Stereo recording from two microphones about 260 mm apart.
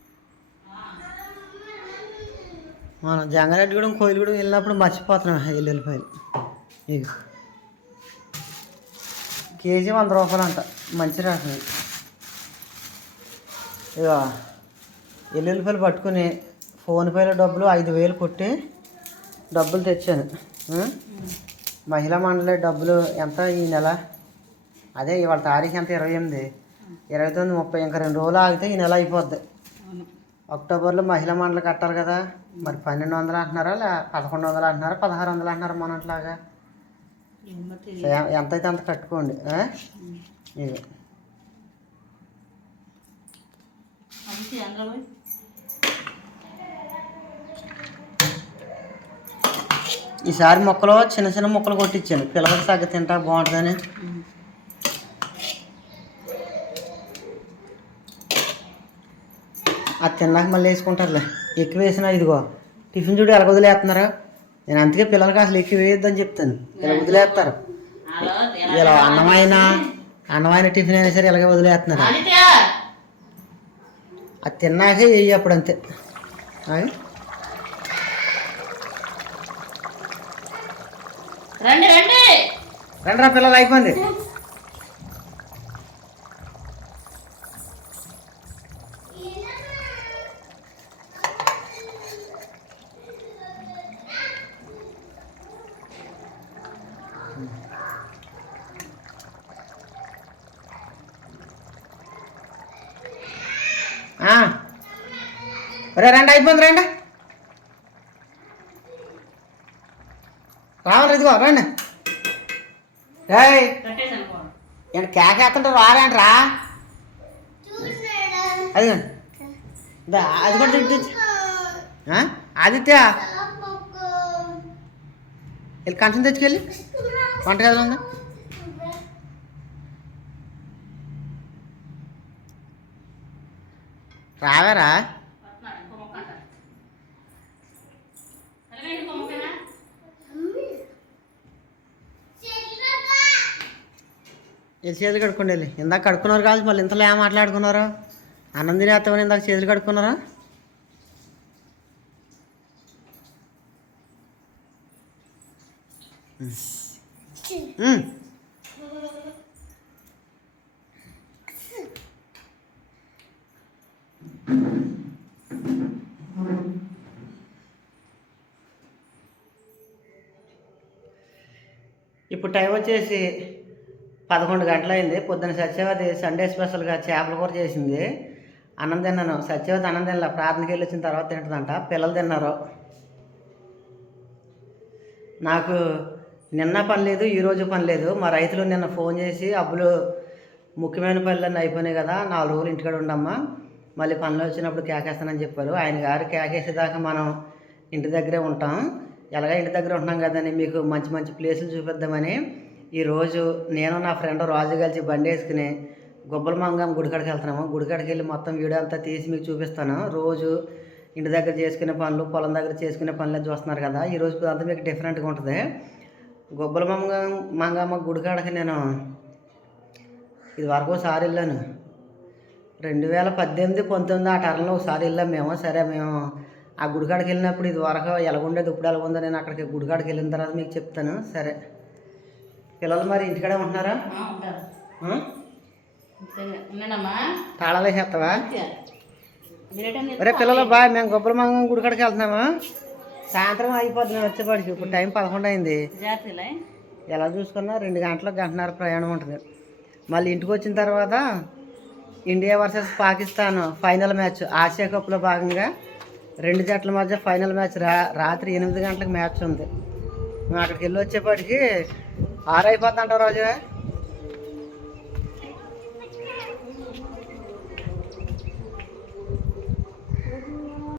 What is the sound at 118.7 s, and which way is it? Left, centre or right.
Speech, centre.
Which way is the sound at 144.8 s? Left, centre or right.
Centre.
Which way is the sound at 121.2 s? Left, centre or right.
Right.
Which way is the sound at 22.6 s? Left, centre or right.
Centre.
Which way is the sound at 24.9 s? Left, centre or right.
Centre.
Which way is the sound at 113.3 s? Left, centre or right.
Centre.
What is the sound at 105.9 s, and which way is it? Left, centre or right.
A man's voice, centre.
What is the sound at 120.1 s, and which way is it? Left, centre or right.
A woman's voice, centre.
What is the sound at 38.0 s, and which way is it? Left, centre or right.
Speech, centre.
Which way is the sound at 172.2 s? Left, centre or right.
Centre.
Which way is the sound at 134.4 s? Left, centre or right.
Centre.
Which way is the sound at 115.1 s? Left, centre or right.
Centre.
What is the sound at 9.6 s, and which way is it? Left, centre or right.
Speech, centre.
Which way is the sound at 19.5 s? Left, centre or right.
Centre.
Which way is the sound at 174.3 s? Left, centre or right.
Centre.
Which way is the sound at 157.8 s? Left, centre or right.
Centre.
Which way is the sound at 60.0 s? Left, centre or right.
Centre.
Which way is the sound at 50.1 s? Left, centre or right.
Centre.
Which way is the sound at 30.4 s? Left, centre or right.
Centre.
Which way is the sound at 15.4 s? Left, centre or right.
Centre.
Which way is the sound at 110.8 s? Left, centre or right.
Centre.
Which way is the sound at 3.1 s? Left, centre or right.
Left.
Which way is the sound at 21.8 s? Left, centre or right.
Centre.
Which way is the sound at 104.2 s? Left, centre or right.
Centre.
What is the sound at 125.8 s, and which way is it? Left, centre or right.
Speech, centre.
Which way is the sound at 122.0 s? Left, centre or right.
Centre.